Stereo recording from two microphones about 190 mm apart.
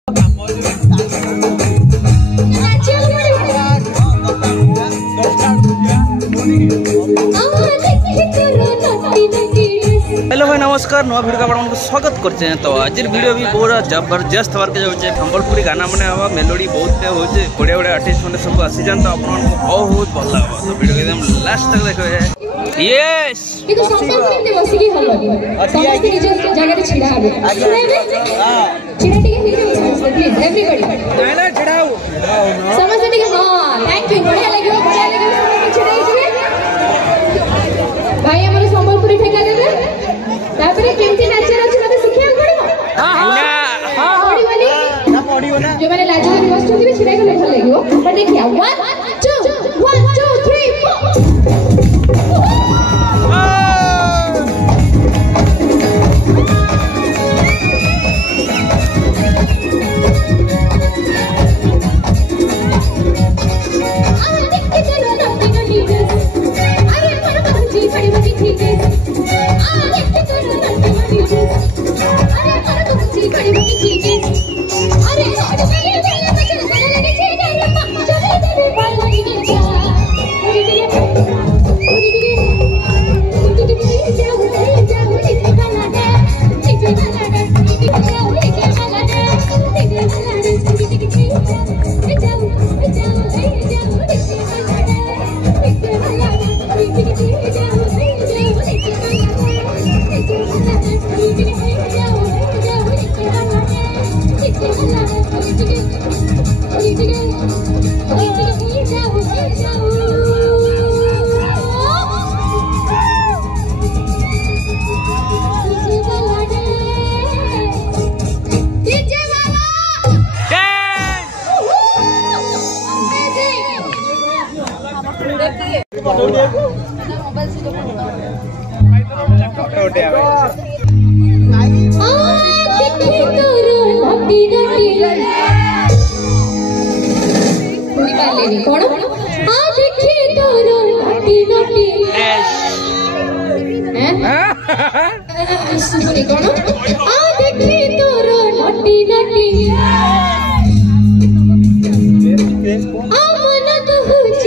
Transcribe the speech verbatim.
Hello भाई नमस्कार नवा भिडियो आपको स्वागत करते हैं। तो आज वीडियो भी पूरा जबरदस्त हमारे जाऊे संबलपुरी गाना मैंने हवा मेलोडी बहुत होचे बढ़िया बढ़िया आर्टिस्ट मैंने सब आसी जान तो आपको बहुत भल लगा। तो वीडियो एकदम लास्ट तक देखो। यस देखो संबलपुरी बसी की हल्ला समस्त निज जगह रे छिड़ा आबे हां छिड़ा टिके प्लीज एवरीबॉडी गाना छिड़ाओ समस्त टिके हां थैंक यू बढ़िया लगे बढ़िया लगे छिड़ाई छिए भाई हमर संबलपुरी ठेका देबे तापरे केमती नाचर अछि मते सिखिया पड़िबो हां हां हां पड़िबोनी ना पड़िबो ना जो माने लाज करी बसथि भी छिड़ाई गले भल लागिवो पर देखिया one two one two three four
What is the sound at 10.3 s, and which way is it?
A man's voice, 5° left (ahead or behind).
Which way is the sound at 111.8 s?
65° left (ahead or behind).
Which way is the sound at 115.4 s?
65° left (ahead or behind).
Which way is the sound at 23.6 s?
60° left (ahead or behind).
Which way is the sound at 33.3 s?
65° left (ahead or behind).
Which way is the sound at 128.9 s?
45° left (ahead or behind).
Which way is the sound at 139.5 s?
65° left (ahead or behind).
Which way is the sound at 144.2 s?
55° right (ahead or behind).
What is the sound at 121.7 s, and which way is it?
Music, 65° left (ahead or behind).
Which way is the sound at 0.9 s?
65° left (ahead or behind).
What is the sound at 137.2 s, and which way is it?
Music, 65° left (ahead or behind).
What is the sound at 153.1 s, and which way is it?
Music, 65° left (ahead or behind).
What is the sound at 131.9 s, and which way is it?
Music, 65° left (ahead or behind).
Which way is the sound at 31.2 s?
45° right (ahead or behind).